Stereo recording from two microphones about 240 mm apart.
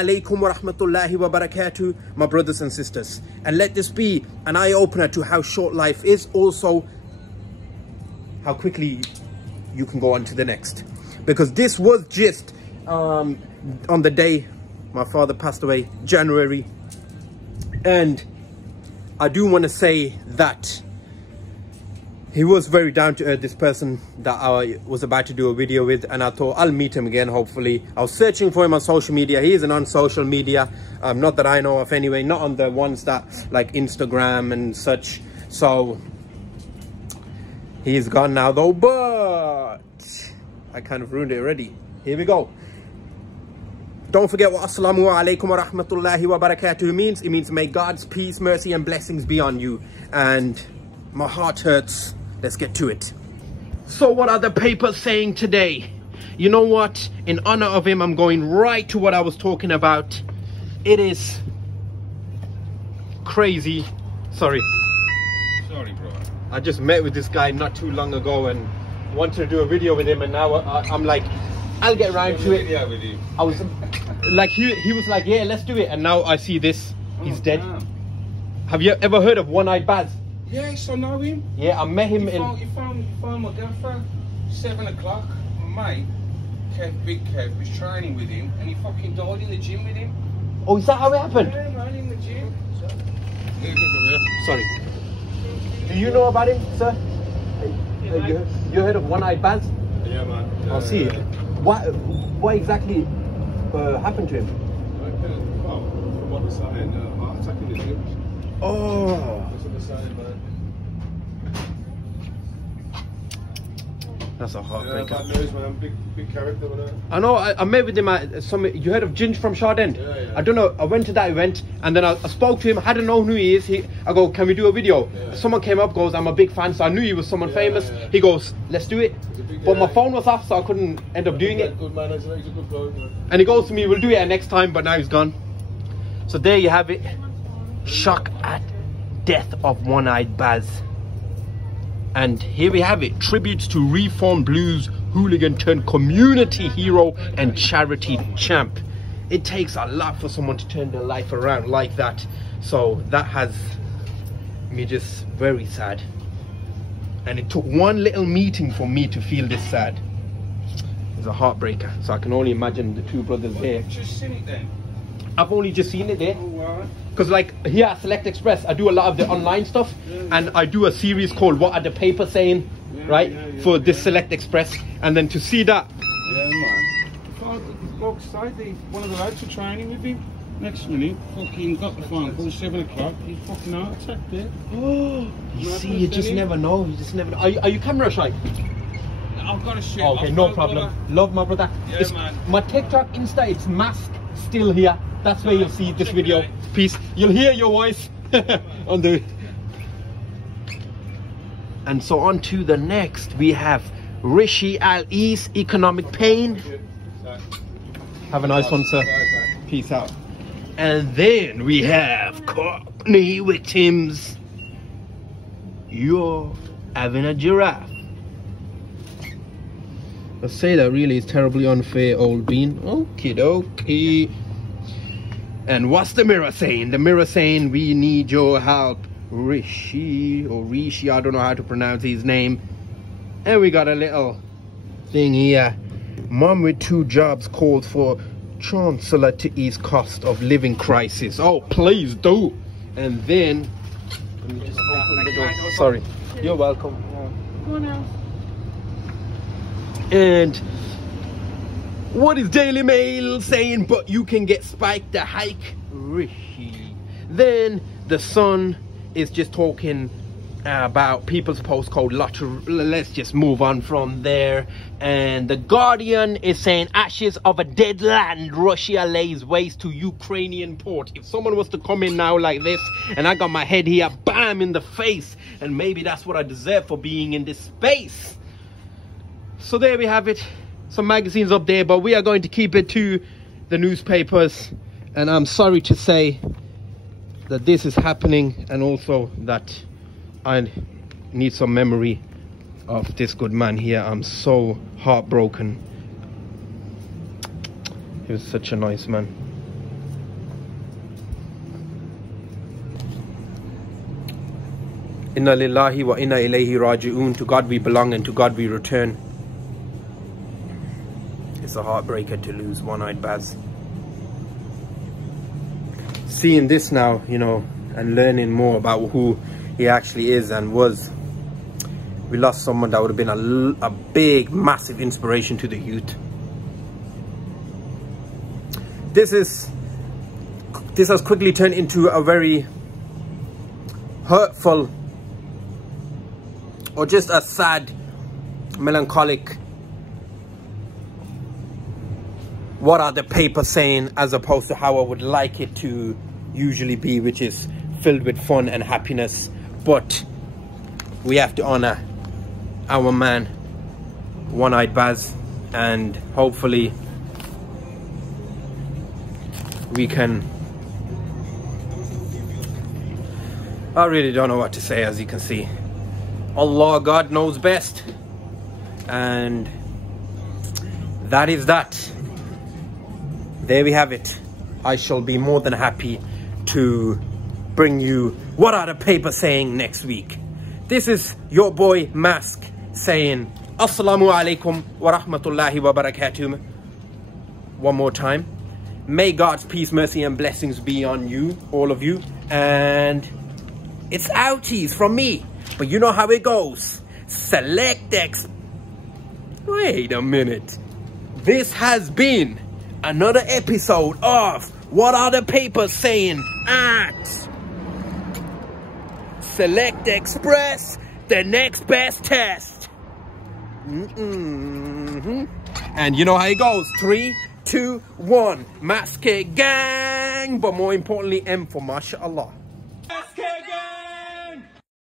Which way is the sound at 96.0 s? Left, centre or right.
Centre.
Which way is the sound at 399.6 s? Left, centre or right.
Centre.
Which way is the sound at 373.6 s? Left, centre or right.
Centre.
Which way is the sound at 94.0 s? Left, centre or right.
Centre.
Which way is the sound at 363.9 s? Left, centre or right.
Centre.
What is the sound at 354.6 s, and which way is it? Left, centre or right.
A man's voice, centre.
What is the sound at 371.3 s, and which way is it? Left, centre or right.
A man's voice, centre.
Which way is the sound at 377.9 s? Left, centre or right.
Centre.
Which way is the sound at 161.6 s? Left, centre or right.
Centre.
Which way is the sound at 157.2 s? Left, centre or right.
Centre.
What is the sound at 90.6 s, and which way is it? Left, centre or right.
Speech, centre.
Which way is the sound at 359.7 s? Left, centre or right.
Centre.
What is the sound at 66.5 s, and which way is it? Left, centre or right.
A man's voice, centre.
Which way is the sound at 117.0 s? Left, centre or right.
Centre.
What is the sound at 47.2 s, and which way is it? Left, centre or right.
Speech, centre.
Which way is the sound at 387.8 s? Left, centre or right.
Centre.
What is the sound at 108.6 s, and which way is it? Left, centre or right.
A man's voice, centre.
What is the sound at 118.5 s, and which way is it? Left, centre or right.
Speech, centre.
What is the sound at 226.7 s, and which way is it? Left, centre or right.
Speech, centre.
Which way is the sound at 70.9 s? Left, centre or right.
Centre.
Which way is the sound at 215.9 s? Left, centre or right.
Centre.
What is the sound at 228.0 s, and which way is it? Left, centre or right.
Speech, right.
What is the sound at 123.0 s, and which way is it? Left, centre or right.
Speech, centre.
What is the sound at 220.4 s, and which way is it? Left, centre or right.
Speech, centre.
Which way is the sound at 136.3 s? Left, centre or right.
Centre.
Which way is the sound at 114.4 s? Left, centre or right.
Centre.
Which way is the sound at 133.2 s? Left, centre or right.
Centre.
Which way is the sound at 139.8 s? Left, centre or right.
Centre.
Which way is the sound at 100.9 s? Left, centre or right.
Centre.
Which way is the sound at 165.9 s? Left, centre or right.
Centre.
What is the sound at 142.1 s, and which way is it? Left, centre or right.
Speech, centre.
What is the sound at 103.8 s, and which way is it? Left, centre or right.
Speech, centre.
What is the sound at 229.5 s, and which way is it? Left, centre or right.
Speech, centre.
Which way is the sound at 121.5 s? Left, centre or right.
Centre.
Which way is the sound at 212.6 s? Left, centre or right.
Centre.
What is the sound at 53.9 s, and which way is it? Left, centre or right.
A man's voice, centre.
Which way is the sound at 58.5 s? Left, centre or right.
Centre.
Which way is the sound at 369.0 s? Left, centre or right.
Centre.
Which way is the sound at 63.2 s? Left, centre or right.
Centre.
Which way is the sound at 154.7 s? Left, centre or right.
Centre.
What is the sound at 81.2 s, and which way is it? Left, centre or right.
Speech, centre.